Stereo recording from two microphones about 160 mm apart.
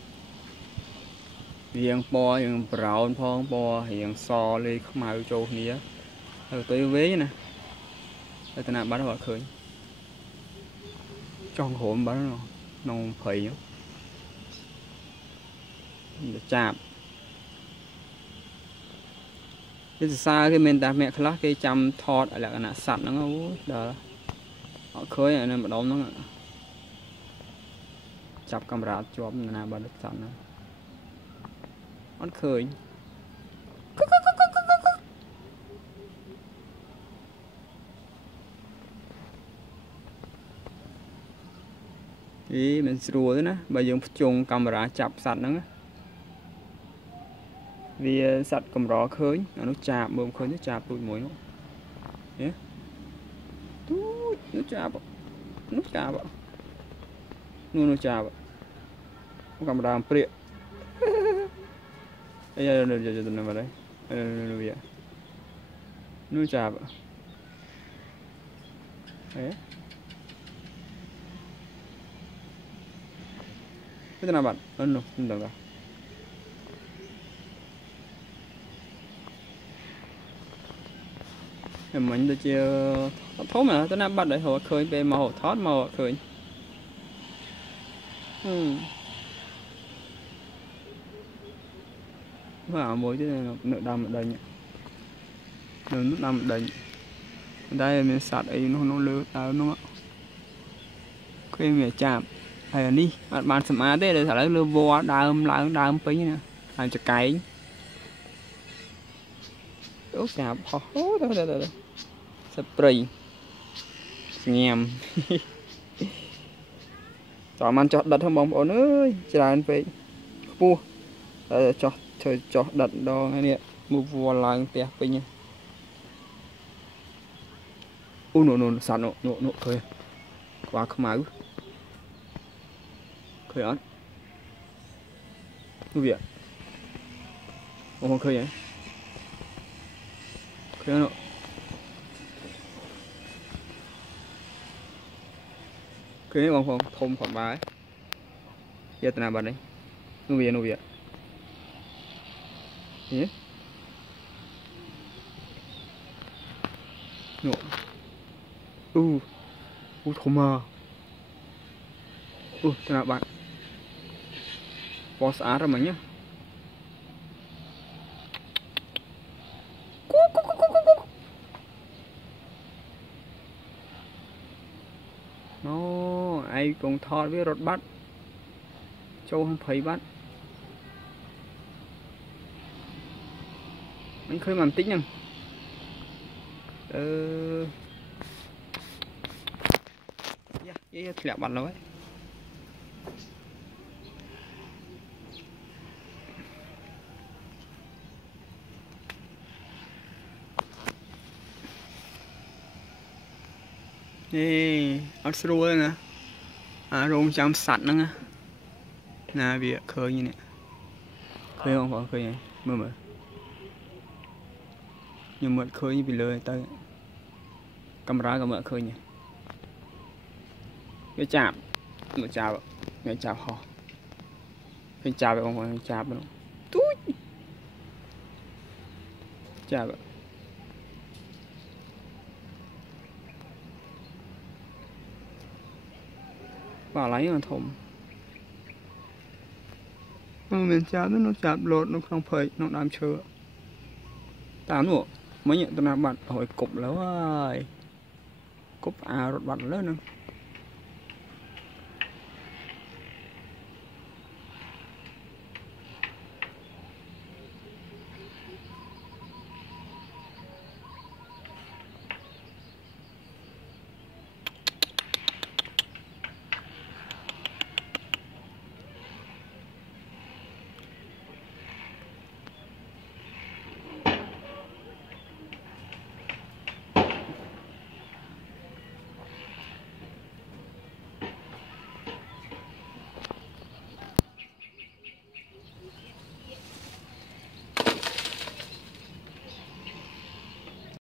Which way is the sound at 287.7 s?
5° left (ahead or behind).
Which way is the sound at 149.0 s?
10° right (ahead or behind).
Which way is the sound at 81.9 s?
10° right (ahead or behind).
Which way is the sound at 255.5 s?
45° right (ahead or behind).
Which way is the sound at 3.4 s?
5° right (ahead or behind).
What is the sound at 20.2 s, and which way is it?
Speech, 10° right (ahead or behind).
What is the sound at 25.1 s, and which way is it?
Speech, 15° right (ahead or behind).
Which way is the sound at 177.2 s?
10° right (ahead or behind).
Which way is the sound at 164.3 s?
40° right (ahead or behind).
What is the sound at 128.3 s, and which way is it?
Speech, 5° left (ahead or behind).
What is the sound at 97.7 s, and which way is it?
Speech, 10° right (ahead or behind).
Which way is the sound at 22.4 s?
15° right (ahead or behind).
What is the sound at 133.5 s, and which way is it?
Speech, 25° right (ahead or behind).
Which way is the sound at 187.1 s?
10° right (ahead or behind).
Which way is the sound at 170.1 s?
Centre (ahead or behind).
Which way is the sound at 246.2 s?
10° right (ahead or behind).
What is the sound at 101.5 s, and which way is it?
Speech, 10° right (ahead or behind).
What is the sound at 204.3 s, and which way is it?
Speech, centre (ahead or behind).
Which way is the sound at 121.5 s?
10° right (ahead or behind).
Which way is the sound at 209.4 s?
Centre (ahead or behind).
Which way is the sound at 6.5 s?
5° right (ahead or behind).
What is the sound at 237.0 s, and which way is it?
Speech, 10° right (ahead or behind).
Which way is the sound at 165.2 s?
20° right (ahead or behind).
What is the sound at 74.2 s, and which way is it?
Speech, 10° right (ahead or behind).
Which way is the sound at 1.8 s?
20° right (ahead or behind).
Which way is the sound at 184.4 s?
20° right (ahead or behind).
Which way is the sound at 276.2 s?
45° right (ahead or behind).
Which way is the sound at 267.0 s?
40° right (ahead or behind).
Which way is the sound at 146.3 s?
15° right (ahead or behind).